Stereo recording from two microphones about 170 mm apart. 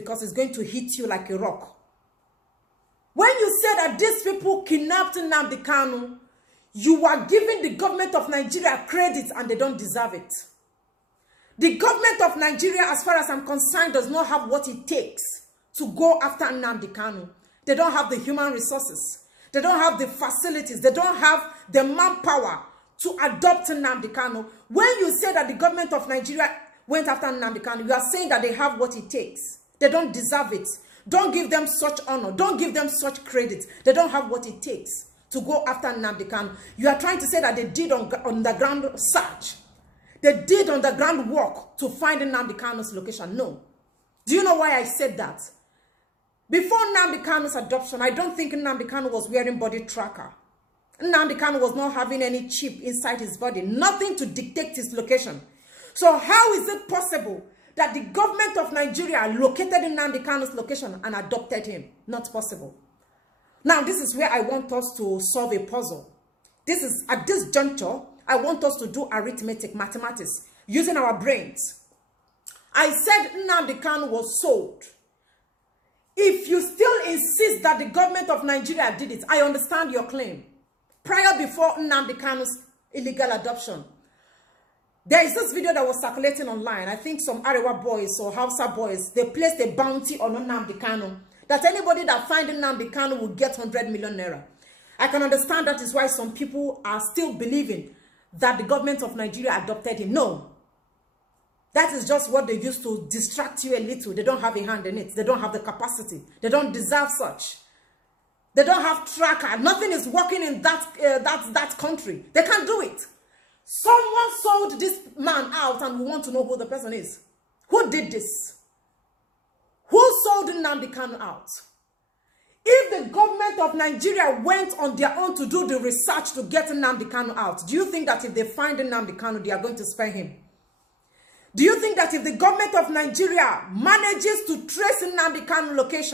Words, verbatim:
because it's going to hit you like a rock. When you say that these people kidnapped Nnamdi Kanu, you are giving the government of Nigeria credit and they don't deserve it. The government of Nigeria, as far as I'm concerned, does not have what it takes to go after Nnamdi Kanu. They don't have the human resources. They don't have the facilities. They don't have the manpower to adopt Nnamdi Kanu. When you say that the government of Nigeria went after Nnamdi Kanu, you are saying that they have what it takes. They don't deserve it. Don't give them such honor. Don't give them such credit. They don't have what it takes to go after Nnamdi Kanu. You are trying to say that they did on, underground search. They did underground work to find Nnamdi Kanu's location. No. Do you know why I said that? Before Nnamdi Kanu's adoption, I don't think Nnamdi Kanu was wearing body tracker. Nnamdi Kanu was not having any chip inside his body. Nothing to dictate his location. So how is it possible that the government of Nigeria located Nnamdi Kanu's location and adopted him? Not possible. Now, this is where I want us to solve a puzzle. This is, at this juncture, I want us to do arithmetic, mathematics, using our brains. I said Nnamdi Kanu was sold. If you still insist that the government of Nigeria did it, I understand your claim. Prior before Nnamdi Kanu's illegal adoption, there is this video that was circulating online. I think some Arewa boys or Hausa boys, they placed a bounty on Nnamdi Kanu, that anybody that finds Nnamdi Kanu will get one hundred million naira. I can understand that is why some people are still believing that the government of Nigeria adopted him. No. That is just what they used to distract you a little. They don't have a hand in it. They don't have the capacity. They don't deserve such. They don't have tracker. Nothing is working in that, uh, that, that country. They can't do it. Someone sold this man out and we want to know who the person is. Who did this? Who sold Nnamdi Kanu out? If the government of Nigeria went on their own to do the research to get Nnamdi Kanu out, do you think that if they find Nnamdi Kanu, they are going to spare him? Do you think that if the government of Nigeria manages to trace Nnamdi Kanu location,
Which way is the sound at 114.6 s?
20° left (ahead or behind).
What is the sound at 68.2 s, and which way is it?
A woman's voice, 15° left (ahead or behind).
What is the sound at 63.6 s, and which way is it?
A woman's voice, 15° left (ahead or behind).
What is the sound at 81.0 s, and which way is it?
A woman's voice, 15° left (ahead or behind).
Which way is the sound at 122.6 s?
15° left (ahead or behind).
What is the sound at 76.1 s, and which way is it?
A woman's voice, 15° left (ahead or behind).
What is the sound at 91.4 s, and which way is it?
Speech, 15° left (ahead or behind).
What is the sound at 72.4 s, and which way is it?
A woman's voice, 15° left (ahead or behind).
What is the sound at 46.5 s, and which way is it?
A woman's voice, 20° left (ahead or behind).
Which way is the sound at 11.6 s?
20° left (ahead or behind).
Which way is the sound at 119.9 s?
15° left (ahead or behind).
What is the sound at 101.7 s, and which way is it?
Speech, 15° left (ahead or behind).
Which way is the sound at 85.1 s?
15° left (ahead or behind).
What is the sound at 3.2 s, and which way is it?
Speech, 15° left (ahead or behind).